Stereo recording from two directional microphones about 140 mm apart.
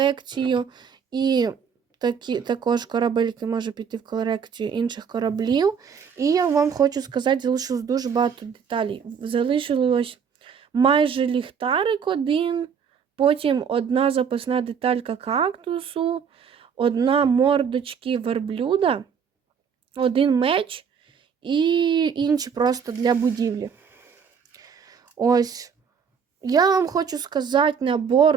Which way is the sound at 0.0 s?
35° right (ahead or behind).